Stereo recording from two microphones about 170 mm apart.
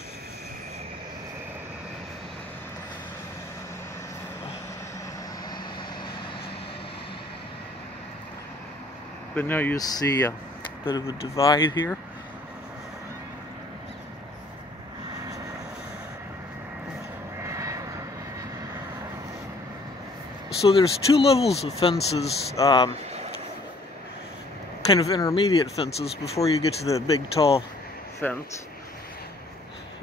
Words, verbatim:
But now you see a bit of a divide here. So there's two levels of fences, um, kind of intermediate fences before you get to the big tall fence.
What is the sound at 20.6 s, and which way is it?
Speech, 35° left (ahead or behind).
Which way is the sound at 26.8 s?
20° left (ahead or behind).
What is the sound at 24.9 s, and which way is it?
Speech, 20° left (ahead or behind).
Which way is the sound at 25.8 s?
35° left (ahead or behind).